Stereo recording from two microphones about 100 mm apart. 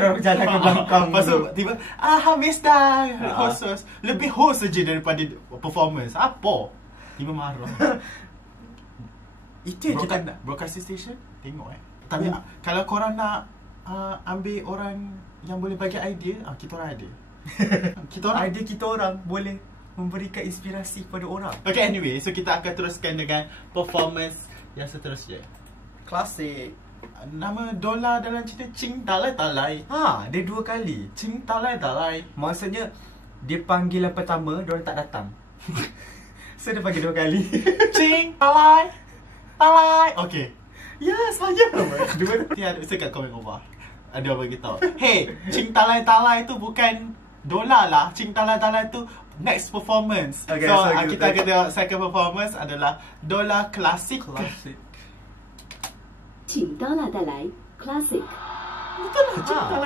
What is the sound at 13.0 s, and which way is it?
A man's voice, 20° right (ahead or behind).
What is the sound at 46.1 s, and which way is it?
Speech, 15° right (ahead or behind).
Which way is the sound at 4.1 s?
20° right (ahead or behind).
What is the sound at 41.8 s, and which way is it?
Speech, 15° right (ahead or behind).